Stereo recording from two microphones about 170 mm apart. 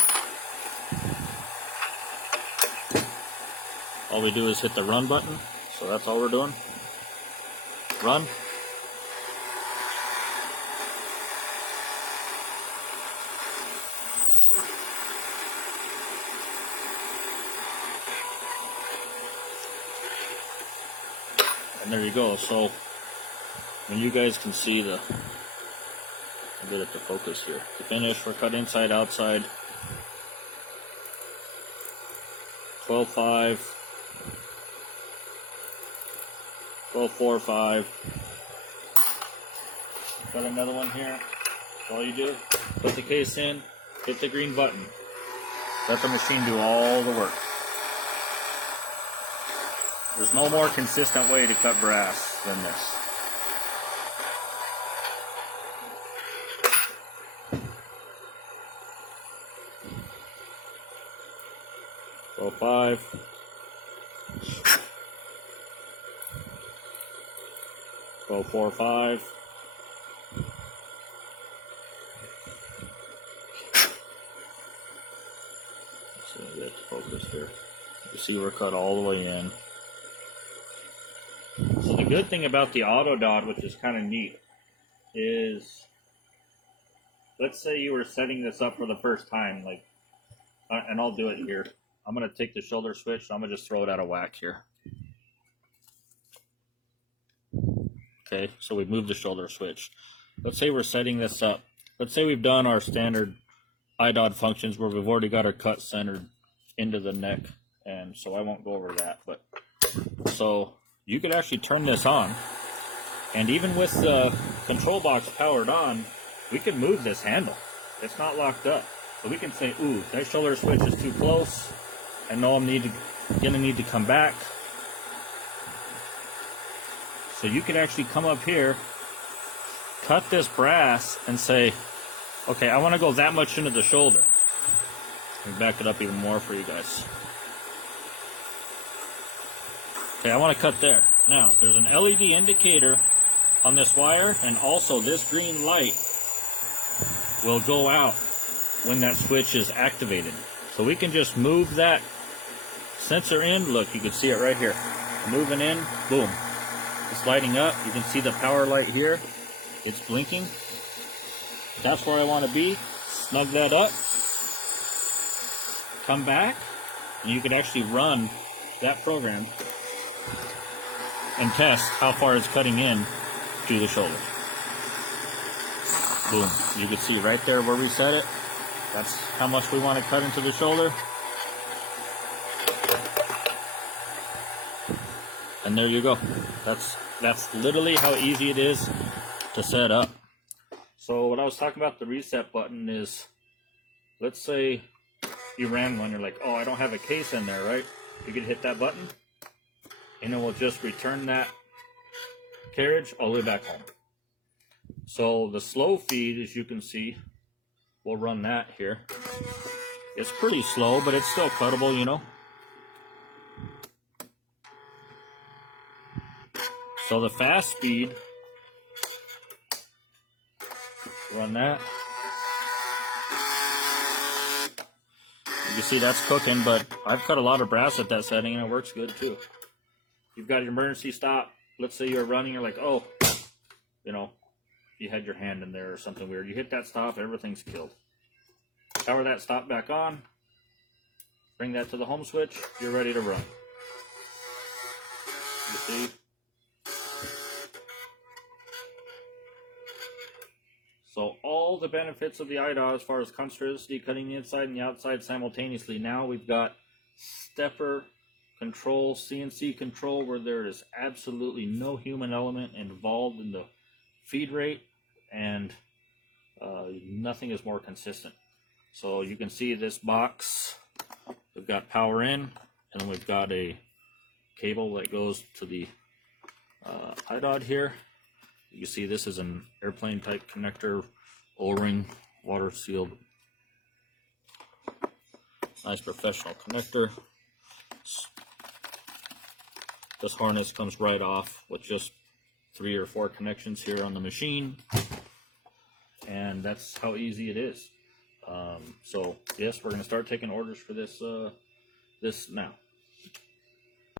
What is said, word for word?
All we do is hit the run button, so that's all we're doing. Run. And there you go. So, and you guys can see the, I'll get it to focus here. To finish, we're cut inside, outside. twelve five, twelve four five. Got another one here. That's all you do. Put the case in, hit the green button. Let the machine do all the work. There's no more consistent way to cut brass than this. twelve five. twelve four five. Let's see, I get it to focus here. You see we're cut all the way in. So the good thing about the auto dot, which is kind of neat, is let's say you were setting this up for the first time, like, and I'll do it here. I'm going to take the shoulder switch, so I'm going to just throw it out of whack here. Okay, so we've moved the shoulder switch. Let's say we're setting this up. Let's say we've done our standard I D O D functions where we've already got our cut centered into the neck, and so I won't go over that. But so you could actually turn this on, and even with the control box powered on, we can move this handle. It's not locked up. So we can say, ooh, that shoulder switch is too close. I know I'm need to, gonna need to come back. So you could actually come up here, cut this brass, and say, okay, I want to go that much into the shoulder. Let me back it up even more for you guys. Okay, I want to cut there. Now, there's an L E D indicator on this wire, and also this green light will go out when that switch is activated. So we can just move that sensor in. Look, you can see it right here. Moving in, boom. It's lighting up. You can see the power light here. It's blinking. That's where I want to be. Snug that up. Come back, and you can actually run that program and test how far it's cutting in to the shoulder. Boom. You can see right there where we set it. That's how much we want to cut into the shoulder. And there you go. That's that's literally how easy it is to set up. So what I was talking about the reset button is, let's say you ran one, you're like, oh, I don't have a case in there, right? You can hit that button and it will just return that carriage all the way back home. So the slow feed, as you can see, we'll run that here. It's pretty slow, but it's still cuttable, you know. So the fast speed, run that. You can see that's cooking, but I've cut a lot of brass at that setting and it works good too. You've got your emergency stop. Let's say you're running, you're like, oh, you know, you had your hand in there or something weird. You hit that stop, everything's killed. Power that stop back on. Bring that to the home switch. You're ready to run. You see? So all the benefits of the I D A as far as concentricity, cutting the inside and the outside simultaneously. Now we've got stepper control, C N C control, where there is absolutely no human element involved in the feed rate, and uh, nothing is more consistent. So you can see this box, we've got power in, and then we've got a cable that goes to the uh, I D O D here. You can see this is an airplane type connector, O-ring, water sealed. Nice professional connector. This harness comes right off with just three or four connections here on the machine. And that's how easy it is. Um, so yes, we're going to start taking orders for this, uh, this now.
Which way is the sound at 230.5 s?
55° left (ahead or behind).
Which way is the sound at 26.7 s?
30° left (ahead or behind).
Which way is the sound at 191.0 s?
55° left (ahead or behind).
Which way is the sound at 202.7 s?
55° left (ahead or behind).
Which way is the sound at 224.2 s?
25° left (ahead or behind).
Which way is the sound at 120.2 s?
60° left (ahead or behind).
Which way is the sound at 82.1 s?
50° left (ahead or behind).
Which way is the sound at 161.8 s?
35° left (ahead or behind).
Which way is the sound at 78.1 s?
25° left (ahead or behind).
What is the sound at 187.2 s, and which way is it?
Speech, 40° left (ahead or behind).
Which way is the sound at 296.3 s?
65° left (ahead or behind).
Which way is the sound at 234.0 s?
60° left (ahead or behind).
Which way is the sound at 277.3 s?
55° left (ahead or behind).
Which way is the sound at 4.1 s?
35° left (ahead or behind).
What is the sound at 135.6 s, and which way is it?
Speech, 45° left (ahead or behind).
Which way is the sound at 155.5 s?
Centre (ahead or behind).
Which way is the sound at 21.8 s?
45° left (ahead or behind).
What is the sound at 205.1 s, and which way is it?
Speech, 65° left (ahead or behind).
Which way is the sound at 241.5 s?
60° left (ahead or behind).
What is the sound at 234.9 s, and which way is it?
Speech, 55° left (ahead or behind).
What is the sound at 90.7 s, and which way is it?
A man's voice, 65° left (ahead or behind).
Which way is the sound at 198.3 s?
60° left (ahead or behind).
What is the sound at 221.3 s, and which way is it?
Speech, 45° left (ahead or behind).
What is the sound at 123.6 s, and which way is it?
Speech, 45° left (ahead or behind).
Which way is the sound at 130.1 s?
50° left (ahead or behind).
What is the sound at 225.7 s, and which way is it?
Speech, 30° left (ahead or behind).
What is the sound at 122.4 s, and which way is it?
Speech, 55° left (ahead or behind).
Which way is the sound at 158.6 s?
20° left (ahead or behind).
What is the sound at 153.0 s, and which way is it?
Speech, 45° left (ahead or behind).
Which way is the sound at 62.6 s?
40° left (ahead or behind).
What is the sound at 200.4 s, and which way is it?
Speech, 60° left (ahead or behind).